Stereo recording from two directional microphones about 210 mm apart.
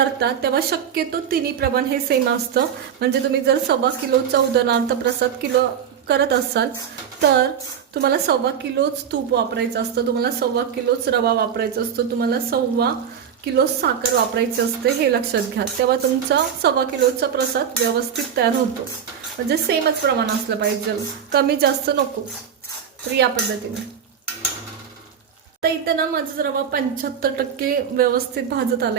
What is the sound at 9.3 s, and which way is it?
A woman's voice, 50° right (ahead or behind).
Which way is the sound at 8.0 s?
50° right (ahead or behind).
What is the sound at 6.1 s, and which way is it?
A woman's voice, 50° right (ahead or behind).